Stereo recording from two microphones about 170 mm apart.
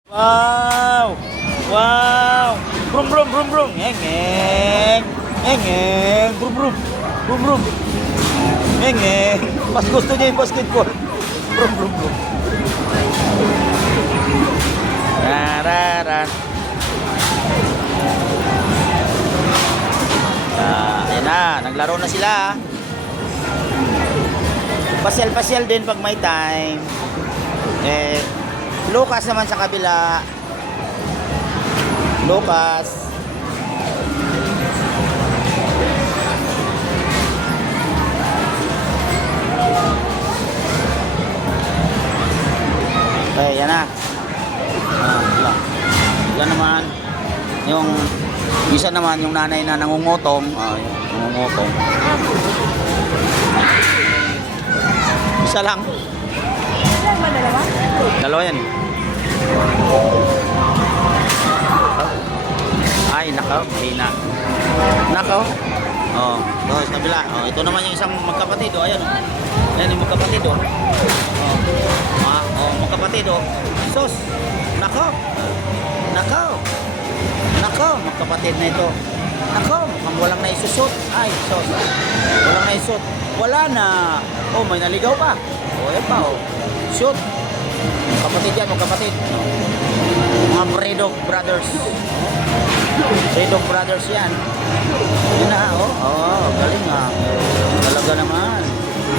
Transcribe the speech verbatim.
Wow, wow, brum brum brum brum, ngeng ngeng, ngeng ngeng, brum brum, brum brum, ngeng ngeng. Mas gusto niya yung basketball, brum brum brum. Rararan. Ah, ayan na, naglaro na sila. Pasyal-pasyal din pag may time. Eh, Lucas naman sa kabila. Lucas. Eh, yan na. Ah, yan naman. Yung isa naman, yung nanay na nangungutong. Ah, nangungutong. Isa lang. Ilan ba dalawa? Dalawa yan. Ay, nakaw. Mahina. Nakaw. Oh, doon sa kabila. Oh, ito naman yung isang magkapatid. Oh, ayan. Ayan yung magkapatid. Oh. Oh, ah, oh magkapatid. Oh. Sus. Nakaw. Nakaw. Nakaw. Magkapatid na ito. Nakaw. Mukhang walang naisusot. Ay, sus. Walang naisusot. Wala na. Oh, may naligaw pa. Oh, yan pa, oh. Shoot. Kapatid yan, mga kapatid. Mga Bredok Brothers. Bredok Brothers yan. Yun na, oh. Oh, galing nga. Talaga naman.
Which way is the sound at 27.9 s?
10° right (ahead or behind).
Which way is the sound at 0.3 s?
5° left (ahead or behind).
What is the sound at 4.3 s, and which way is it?
Vehicle, 5° left (ahead or behind).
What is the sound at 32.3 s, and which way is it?
Speech, 25° right (ahead or behind).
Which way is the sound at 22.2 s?
Centre (ahead or behind).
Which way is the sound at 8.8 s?
5° left (ahead or behind).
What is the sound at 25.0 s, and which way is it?
Speech, 10° right (ahead or behind).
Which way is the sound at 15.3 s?
5° right (ahead or behind).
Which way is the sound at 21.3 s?
5° right (ahead or behind).